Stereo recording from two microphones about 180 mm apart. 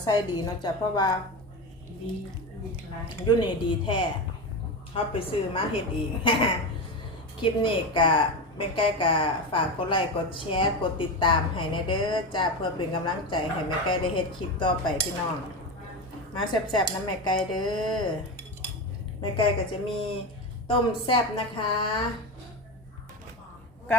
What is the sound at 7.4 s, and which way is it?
A woman's voice, 30° left (ahead or behind).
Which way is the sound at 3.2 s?
25° left (ahead or behind).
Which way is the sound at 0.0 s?
20° left (ahead or behind).